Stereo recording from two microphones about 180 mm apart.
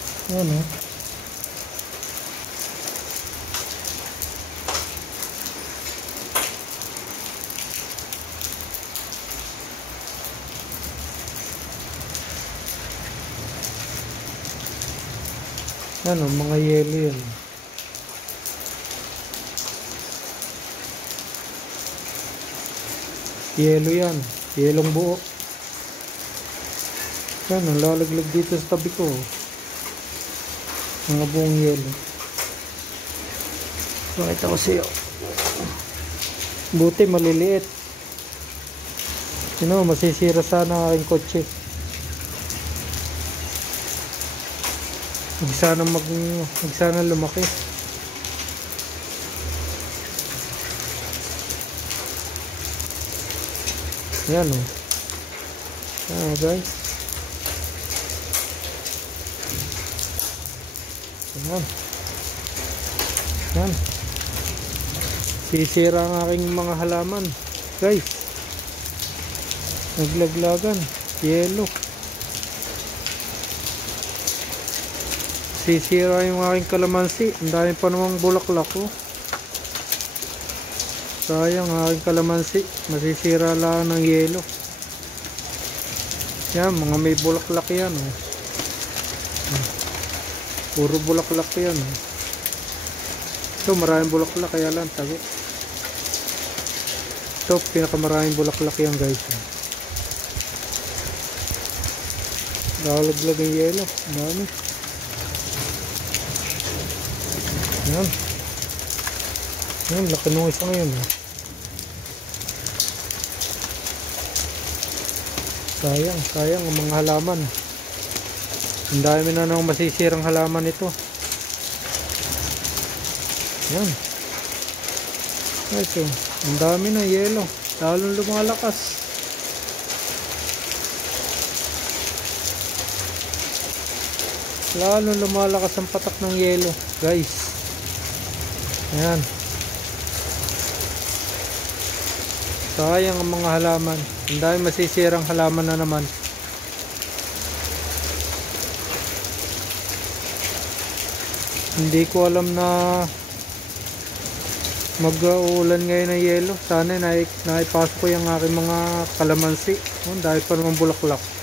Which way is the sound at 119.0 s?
15° right (ahead or behind).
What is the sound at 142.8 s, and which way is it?
Frying, 5° right (ahead or behind).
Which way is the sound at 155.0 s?
5° right (ahead or behind).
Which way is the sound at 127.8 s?
5° right (ahead or behind).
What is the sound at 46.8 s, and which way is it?
Speech, 15° right (ahead or behind).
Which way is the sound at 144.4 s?
5° right (ahead or behind).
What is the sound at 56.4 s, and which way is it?
Speech, 5° right (ahead or behind).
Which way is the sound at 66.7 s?
10° right (ahead or behind).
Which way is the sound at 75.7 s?
10° right (ahead or behind).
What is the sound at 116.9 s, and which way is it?
Speech, 20° right (ahead or behind).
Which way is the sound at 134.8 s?
15° right (ahead or behind).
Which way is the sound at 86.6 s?
5° right (ahead or behind).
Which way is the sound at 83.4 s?
5° right (ahead or behind).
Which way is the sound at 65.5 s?
20° right (ahead or behind).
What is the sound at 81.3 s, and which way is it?
Speech, 5° right (ahead or behind).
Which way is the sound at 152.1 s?
5° right (ahead or behind).